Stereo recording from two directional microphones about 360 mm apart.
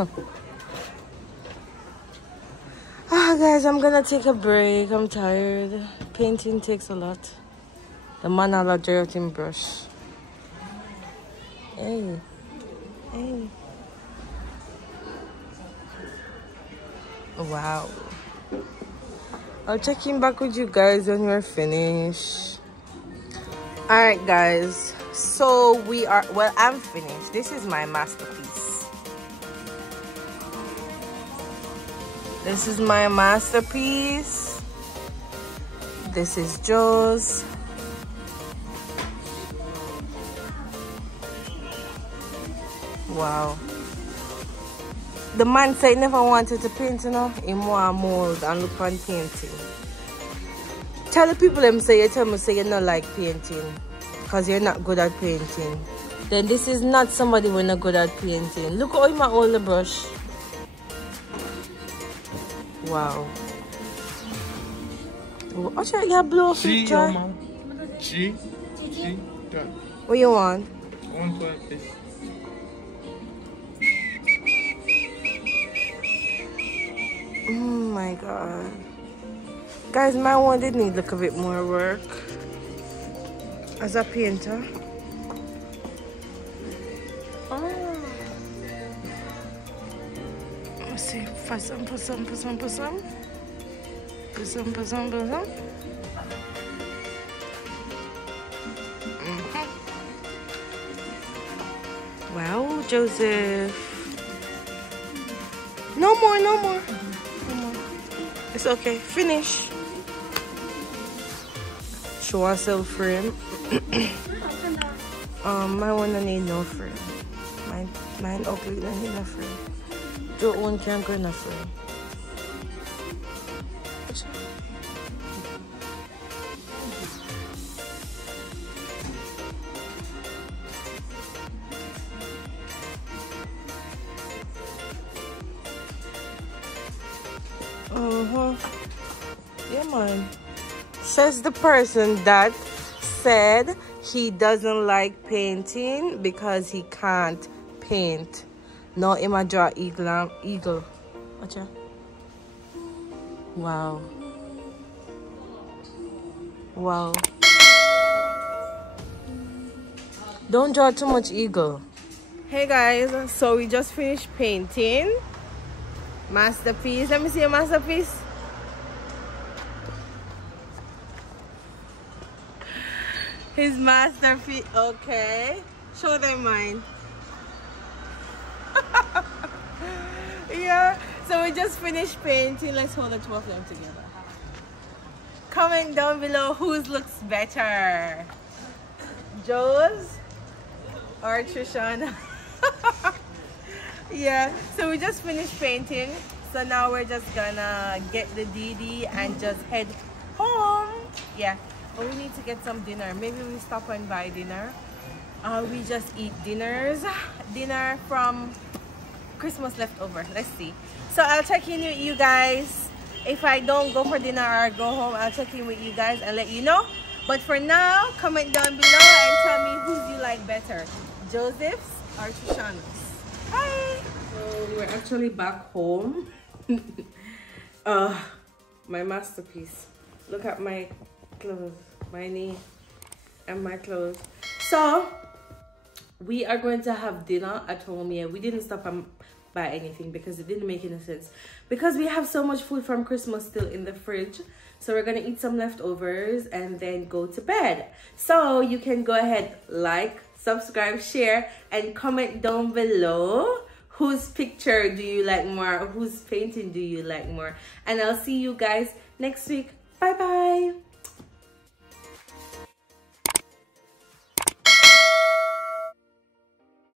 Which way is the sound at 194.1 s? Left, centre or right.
Centre.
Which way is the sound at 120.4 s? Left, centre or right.
Centre.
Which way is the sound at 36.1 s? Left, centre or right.
Centre.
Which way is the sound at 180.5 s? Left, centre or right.
Centre.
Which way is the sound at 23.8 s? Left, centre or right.
Centre.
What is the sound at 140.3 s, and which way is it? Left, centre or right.
Music, centre.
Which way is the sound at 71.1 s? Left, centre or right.
Left.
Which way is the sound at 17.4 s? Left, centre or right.
Centre.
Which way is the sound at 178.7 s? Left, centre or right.
Centre.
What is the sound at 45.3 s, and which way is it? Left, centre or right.
A woman's voice, centre.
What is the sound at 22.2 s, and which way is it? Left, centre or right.
Music, centre.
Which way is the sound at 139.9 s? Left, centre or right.
Centre.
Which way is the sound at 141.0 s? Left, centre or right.
Centre.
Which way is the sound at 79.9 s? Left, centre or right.
Centre.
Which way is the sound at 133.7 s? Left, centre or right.
Centre.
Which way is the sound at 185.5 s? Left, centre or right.
Centre.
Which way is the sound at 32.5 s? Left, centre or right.
Centre.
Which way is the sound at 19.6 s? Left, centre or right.
Centre.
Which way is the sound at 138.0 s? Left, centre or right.
Left.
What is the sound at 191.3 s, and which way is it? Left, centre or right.
Speech, centre.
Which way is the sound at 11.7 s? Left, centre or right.
Centre.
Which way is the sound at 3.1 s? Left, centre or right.
Centre.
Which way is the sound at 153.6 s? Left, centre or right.
Centre.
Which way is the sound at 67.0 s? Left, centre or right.
Centre.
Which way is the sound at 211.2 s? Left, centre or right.
Centre.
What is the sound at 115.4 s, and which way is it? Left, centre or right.
Speech, centre.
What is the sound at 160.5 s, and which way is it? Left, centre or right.
Speech, centre.